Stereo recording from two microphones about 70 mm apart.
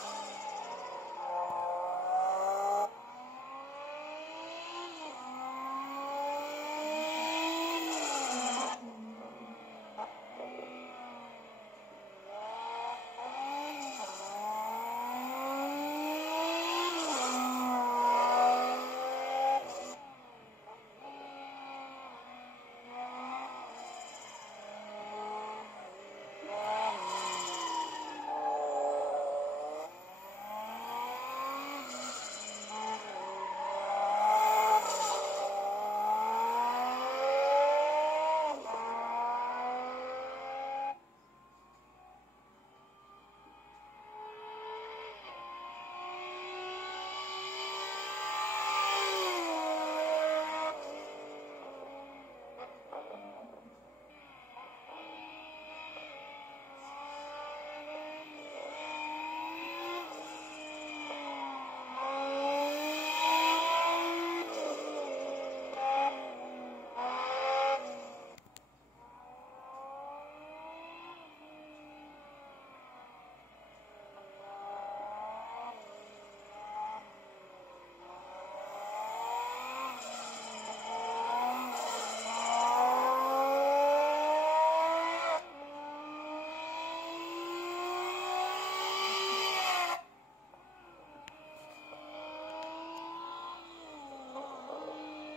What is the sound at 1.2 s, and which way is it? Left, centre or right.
Vehicle, centre.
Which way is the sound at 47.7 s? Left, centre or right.
Left.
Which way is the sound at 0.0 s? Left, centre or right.
Left.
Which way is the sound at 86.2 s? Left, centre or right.
Left.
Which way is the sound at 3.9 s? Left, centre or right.
Left.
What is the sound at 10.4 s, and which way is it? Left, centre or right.
Vehicle, left.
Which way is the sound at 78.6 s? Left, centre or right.
Left.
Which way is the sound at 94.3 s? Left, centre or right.
Left.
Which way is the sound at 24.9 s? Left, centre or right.
Left.